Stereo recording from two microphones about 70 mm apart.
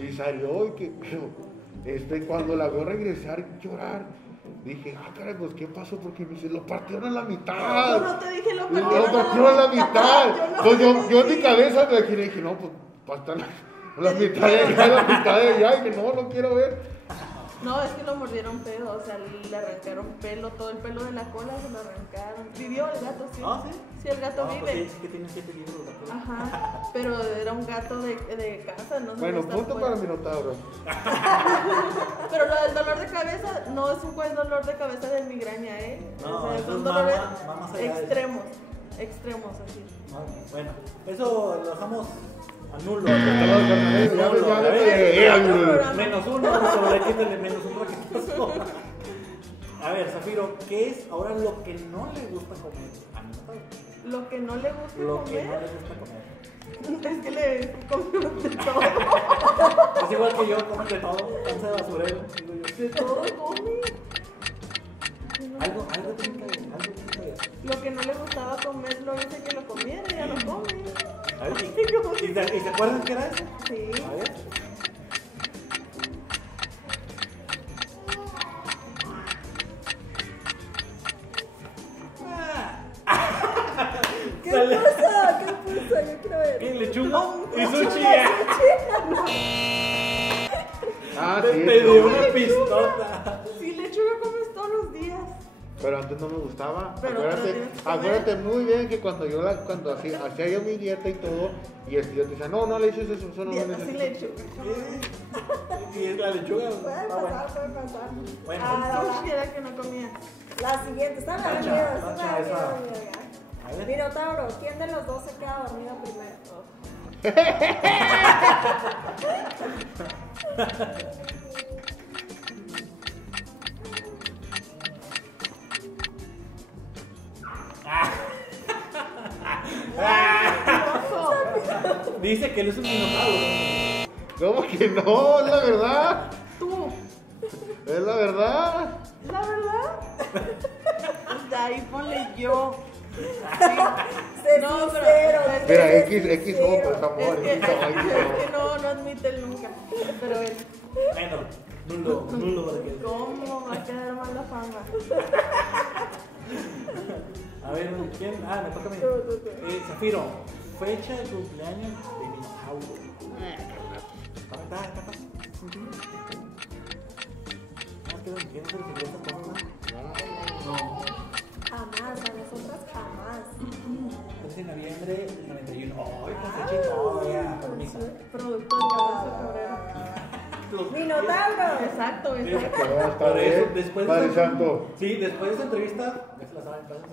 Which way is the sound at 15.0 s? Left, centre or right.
Right.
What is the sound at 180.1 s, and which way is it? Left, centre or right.
Music, right.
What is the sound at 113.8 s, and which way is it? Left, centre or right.
A woman's voice, left.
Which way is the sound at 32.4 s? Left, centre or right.
Left.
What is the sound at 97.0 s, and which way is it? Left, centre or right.
A man's voice, centre.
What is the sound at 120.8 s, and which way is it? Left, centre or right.
Speech, right.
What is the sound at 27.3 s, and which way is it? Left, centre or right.
Speech, left.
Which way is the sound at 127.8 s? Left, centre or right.
Right.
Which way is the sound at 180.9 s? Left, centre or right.
Left.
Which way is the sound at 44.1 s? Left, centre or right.
Right.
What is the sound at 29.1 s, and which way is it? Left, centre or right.
Speech, centre.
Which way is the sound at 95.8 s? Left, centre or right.
Centre.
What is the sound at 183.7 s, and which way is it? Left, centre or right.
A man's voice, right.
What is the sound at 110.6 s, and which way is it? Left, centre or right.
A woman's voice, left.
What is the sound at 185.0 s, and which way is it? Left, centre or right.
A man's voice, right.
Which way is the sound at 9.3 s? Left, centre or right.
Centre.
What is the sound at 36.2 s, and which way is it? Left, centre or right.
Speech, right.